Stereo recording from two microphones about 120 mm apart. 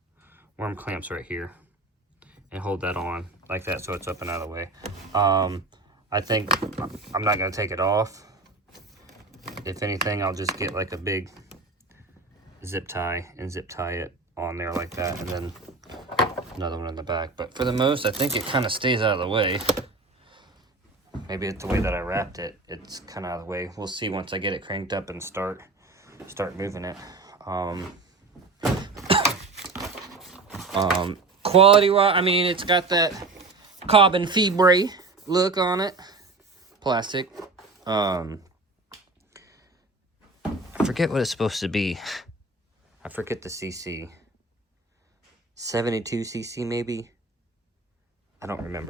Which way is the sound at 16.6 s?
35° right (ahead or behind).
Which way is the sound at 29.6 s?
Centre (ahead or behind).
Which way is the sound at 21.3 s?
30° right (ahead or behind).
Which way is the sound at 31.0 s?
50° right (ahead or behind).